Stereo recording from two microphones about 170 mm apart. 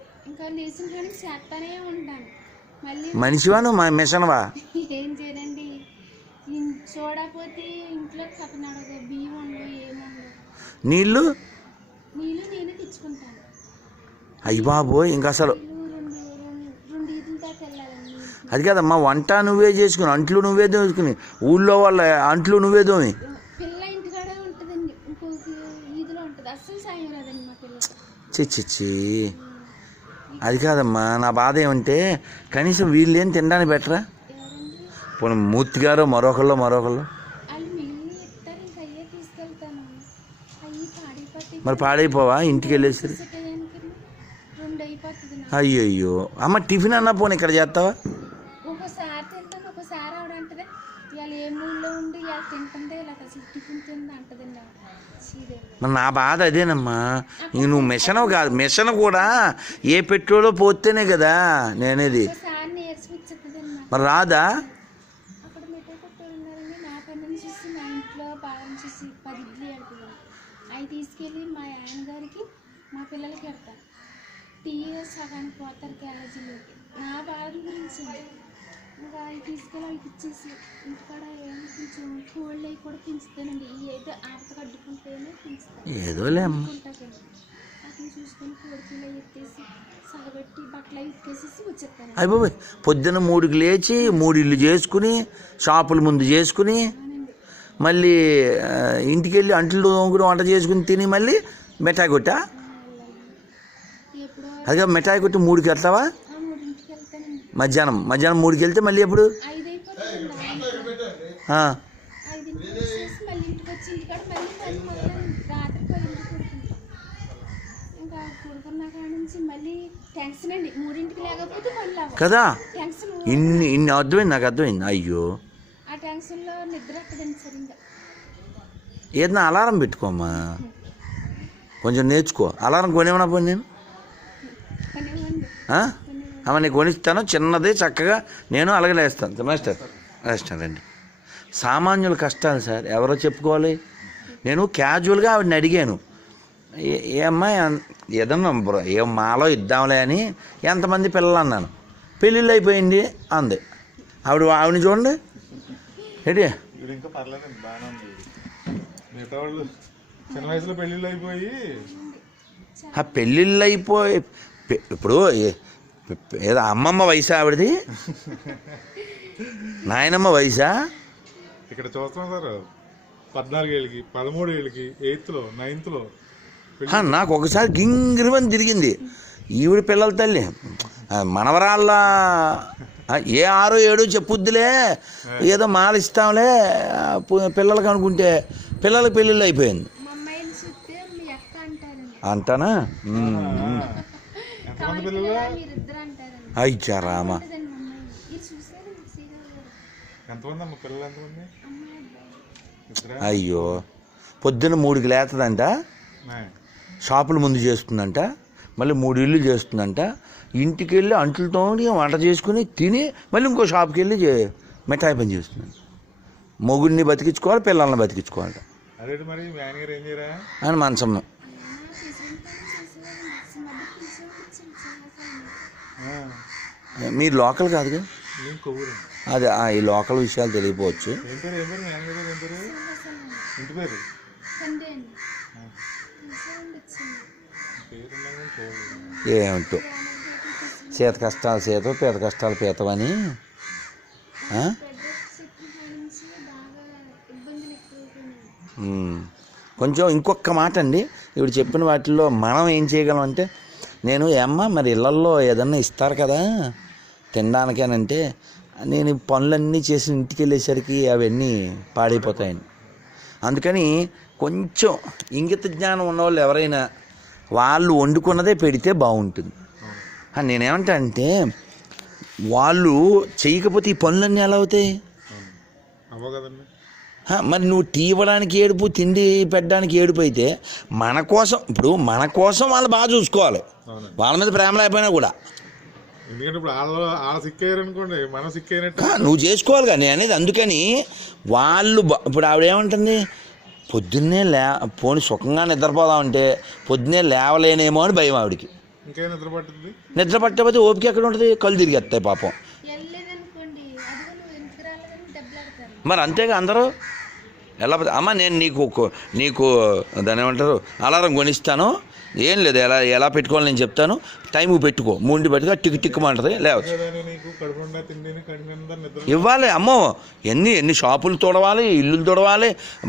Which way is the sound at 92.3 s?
20° right (ahead or behind).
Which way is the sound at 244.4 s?
20° right (ahead or behind).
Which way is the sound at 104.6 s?
15° right (ahead or behind).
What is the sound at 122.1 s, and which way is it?
Speech, 10° right (ahead or behind).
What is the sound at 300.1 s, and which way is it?
Speech, 30° right (ahead or behind).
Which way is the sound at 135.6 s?
15° right (ahead or behind).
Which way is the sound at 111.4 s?
15° right (ahead or behind).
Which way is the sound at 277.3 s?
35° right (ahead or behind).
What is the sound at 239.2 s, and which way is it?
Speech, 20° right (ahead or behind).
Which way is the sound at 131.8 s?
20° right (ahead or behind).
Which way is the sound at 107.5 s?
20° right (ahead or behind).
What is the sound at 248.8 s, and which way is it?
Speech, 15° right (ahead or behind).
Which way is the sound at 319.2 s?
20° right (ahead or behind).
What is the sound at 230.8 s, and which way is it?
Speech, 20° right (ahead or behind).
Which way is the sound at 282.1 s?
20° right (ahead or behind).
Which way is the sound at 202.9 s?
15° right (ahead or behind).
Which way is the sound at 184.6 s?
20° right (ahead or behind).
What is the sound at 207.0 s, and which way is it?
Speech, 20° right (ahead or behind).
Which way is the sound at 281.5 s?
40° right (ahead or behind).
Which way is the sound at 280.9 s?
5° right (ahead or behind).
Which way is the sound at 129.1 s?
15° right (ahead or behind).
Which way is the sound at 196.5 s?
15° right (ahead or behind).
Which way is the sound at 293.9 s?
30° right (ahead or behind).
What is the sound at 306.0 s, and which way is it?
A man's voice, 15° right (ahead or behind).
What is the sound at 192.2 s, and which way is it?
A man's voice, 15° right (ahead or behind).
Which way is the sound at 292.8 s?
45° right (ahead or behind).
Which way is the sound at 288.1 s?
35° right (ahead or behind).